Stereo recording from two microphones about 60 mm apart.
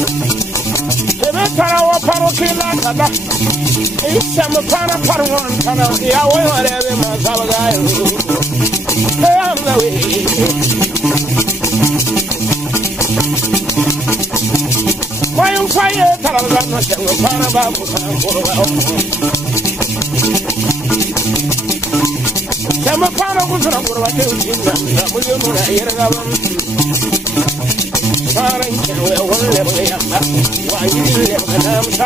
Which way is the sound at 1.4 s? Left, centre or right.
Centre.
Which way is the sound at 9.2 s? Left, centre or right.
Centre.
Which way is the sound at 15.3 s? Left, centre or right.
Centre.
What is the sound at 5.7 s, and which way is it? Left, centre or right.
Music, centre.